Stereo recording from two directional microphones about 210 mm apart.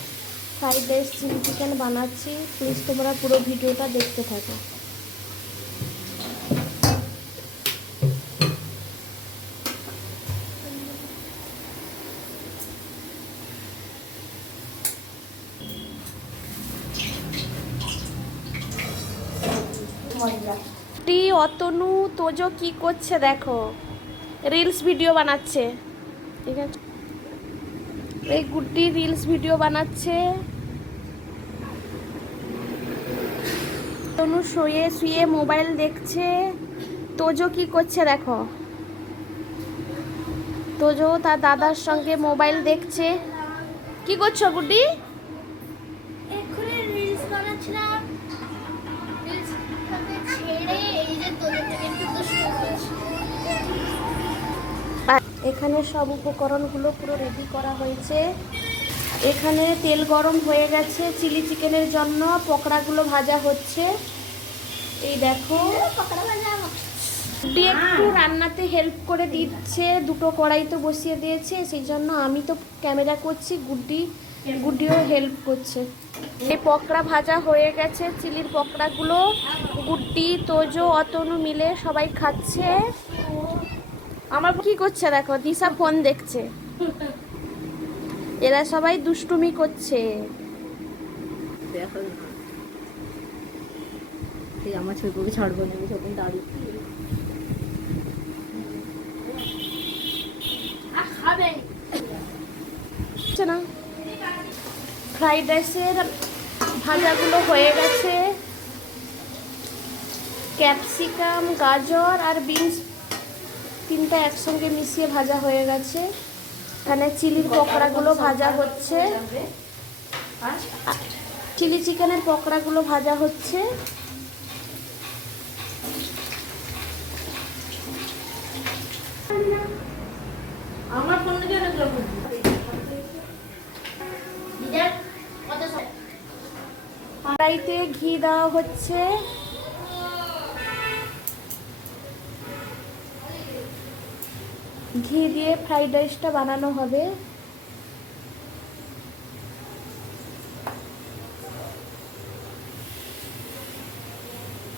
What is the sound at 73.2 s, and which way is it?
Speech, 15° left (ahead or behind).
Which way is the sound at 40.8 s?
5° left (ahead or behind).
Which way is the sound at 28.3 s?
5° left (ahead or behind).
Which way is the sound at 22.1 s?
5° left (ahead or behind).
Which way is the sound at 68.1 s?
30° left (ahead or behind).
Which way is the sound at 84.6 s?
Centre (ahead or behind).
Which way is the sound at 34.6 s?
10° left (ahead or behind).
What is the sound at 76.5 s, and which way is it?
A woman's voice, centre (ahead or behind).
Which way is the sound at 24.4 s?
5° left (ahead or behind).